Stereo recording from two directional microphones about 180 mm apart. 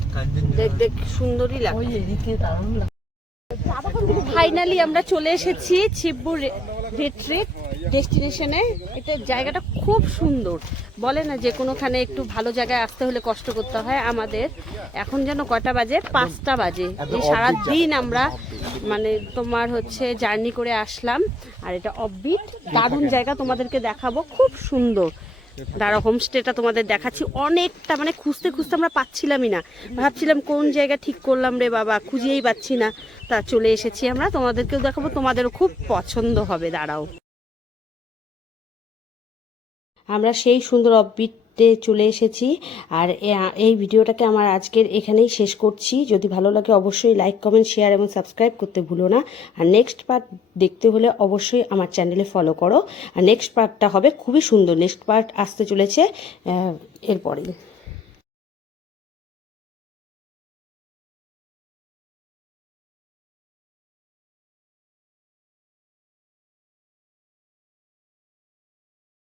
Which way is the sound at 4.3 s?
Centre (ahead or behind).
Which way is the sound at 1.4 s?
Centre (ahead or behind).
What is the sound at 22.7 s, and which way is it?
Speech, 45° right (ahead or behind).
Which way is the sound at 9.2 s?
5° left (ahead or behind).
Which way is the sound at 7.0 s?
15° left (ahead or behind).